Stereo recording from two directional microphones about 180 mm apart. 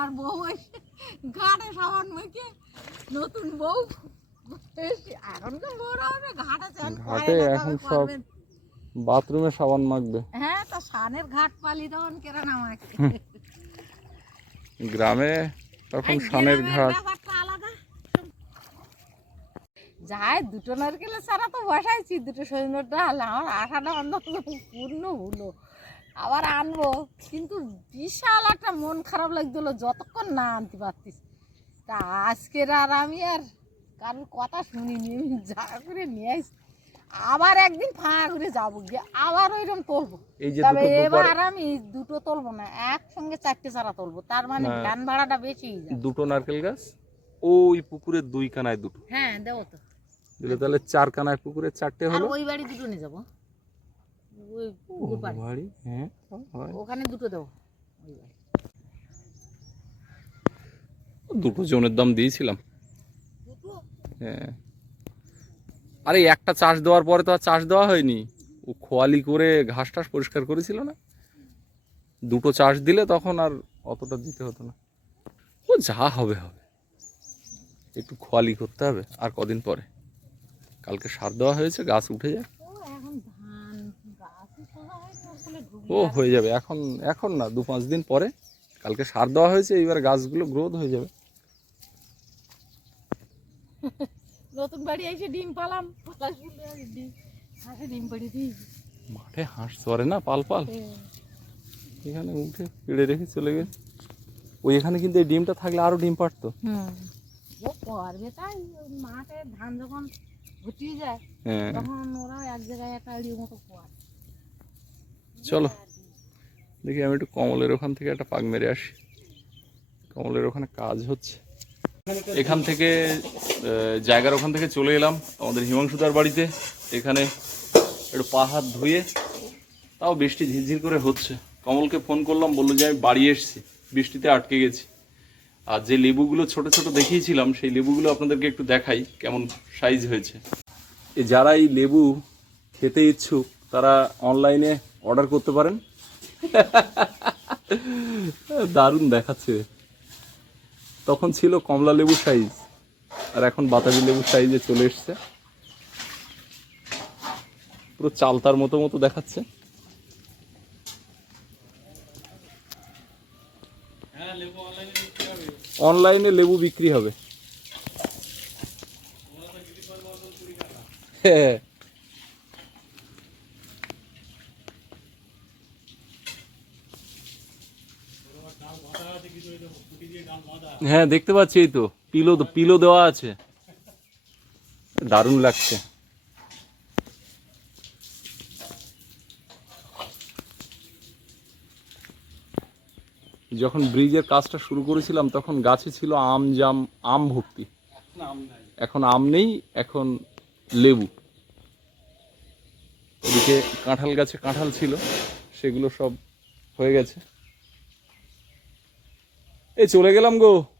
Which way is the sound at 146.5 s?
10° right (ahead or behind).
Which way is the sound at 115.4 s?
10° right (ahead or behind).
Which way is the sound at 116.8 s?
15° right (ahead or behind).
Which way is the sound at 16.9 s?
35° right (ahead or behind).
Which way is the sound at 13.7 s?
50° right (ahead or behind).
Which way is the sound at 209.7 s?
15° right (ahead or behind).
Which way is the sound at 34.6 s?
20° right (ahead or behind).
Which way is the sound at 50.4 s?
20° right (ahead or behind).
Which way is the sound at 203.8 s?
5° right (ahead or behind).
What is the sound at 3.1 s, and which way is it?
Speech, 25° right (ahead or behind).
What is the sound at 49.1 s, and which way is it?
Speech, 65° right (ahead or behind).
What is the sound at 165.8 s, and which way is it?
Speech, 25° right (ahead or behind).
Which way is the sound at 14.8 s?
5° right (ahead or behind).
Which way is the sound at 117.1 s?
10° right (ahead or behind).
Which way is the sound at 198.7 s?
30° right (ahead or behind).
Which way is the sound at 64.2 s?
10° right (ahead or behind).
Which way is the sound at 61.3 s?
10° right (ahead or behind).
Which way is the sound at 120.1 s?
10° right (ahead or behind).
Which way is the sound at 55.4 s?
20° right (ahead or behind).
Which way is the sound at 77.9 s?
20° right (ahead or behind).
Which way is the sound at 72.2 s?
10° right (ahead or behind).